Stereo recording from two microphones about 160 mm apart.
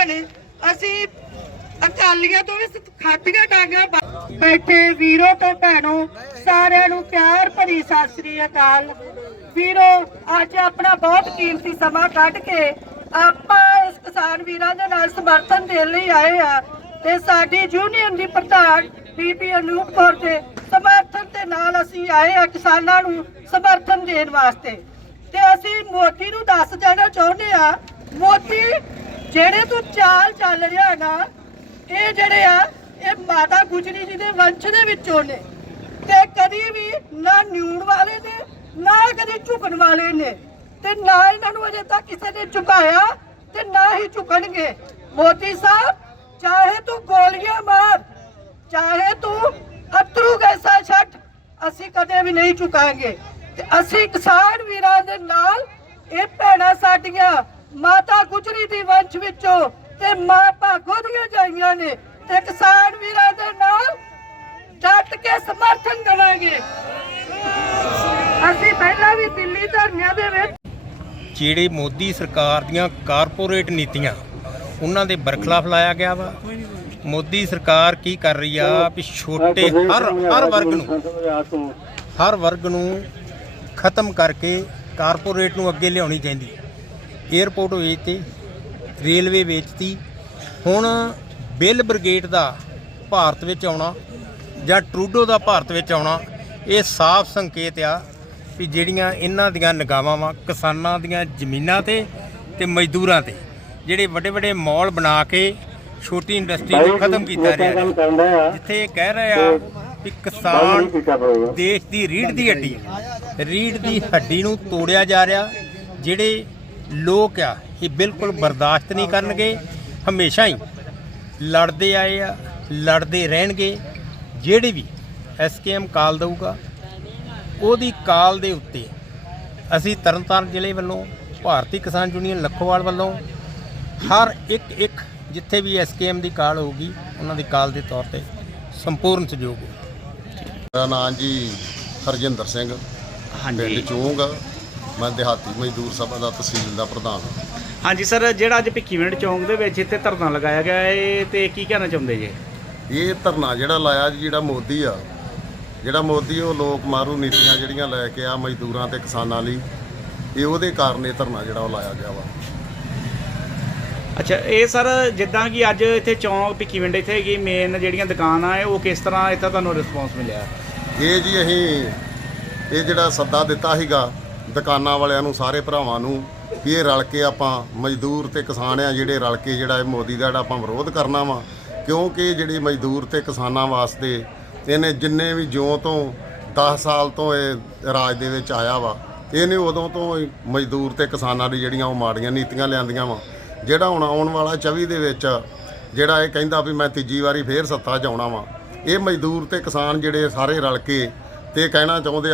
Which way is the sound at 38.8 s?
10° left (ahead or behind).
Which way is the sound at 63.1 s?
10° left (ahead or behind).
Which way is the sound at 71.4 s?
Centre (ahead or behind).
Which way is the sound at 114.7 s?
25° left (ahead or behind).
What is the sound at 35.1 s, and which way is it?
Speech, 30° left (ahead or behind).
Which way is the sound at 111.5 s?
80° left.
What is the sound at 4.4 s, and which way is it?
A man's voice, 45° left (ahead or behind).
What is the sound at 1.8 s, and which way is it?
A woman's voice, 55° left (ahead or behind).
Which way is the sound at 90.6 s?
30° left (ahead or behind).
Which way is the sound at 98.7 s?
15° right (ahead or behind).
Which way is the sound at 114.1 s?
15° left (ahead or behind).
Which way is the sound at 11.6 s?
10° left (ahead or behind).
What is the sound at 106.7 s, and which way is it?
A man's voice, 40° left (ahead or behind).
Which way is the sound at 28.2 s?
45° left (ahead or behind).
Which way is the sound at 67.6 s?
50° left (ahead or behind).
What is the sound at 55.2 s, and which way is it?
A man's voice, 10° left (ahead or behind).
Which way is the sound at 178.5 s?
25° right (ahead or behind).